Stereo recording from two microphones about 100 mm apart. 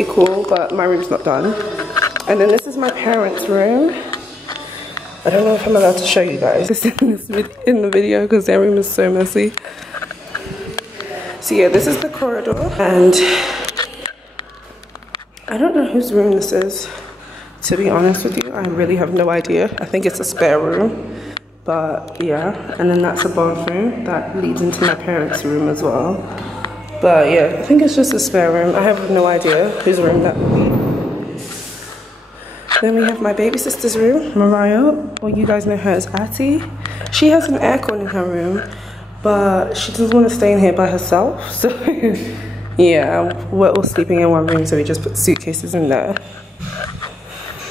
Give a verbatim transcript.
Cool, but my room's not done. And then this is my parents' room. I don't know if I'm allowed to show you guys this in, this in the video because their room is so messy. So yeah, this is the corridor, and I don't know whose room this is, to be honest with you. I really have no idea. I think it's a spare room, but yeah. And then that's a bathroom that leads into my parents' room as well. But yeah, I think it's just a spare room. I have no idea whose room that would be. Then we have my baby sister's room, Mariah, or you guys know her as Atty. She has an aircon in her room, but she doesn't want to stay in here by herself. So yeah, we're all sleeping in one room, so we just put suitcases in there.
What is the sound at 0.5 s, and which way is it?
Speech, 10° right (ahead or behind).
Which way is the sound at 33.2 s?
Centre (ahead or behind).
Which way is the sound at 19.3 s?
Centre (ahead or behind).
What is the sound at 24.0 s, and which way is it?
A woman's voice, 15° left (ahead or behind).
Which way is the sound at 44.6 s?
Centre (ahead or behind).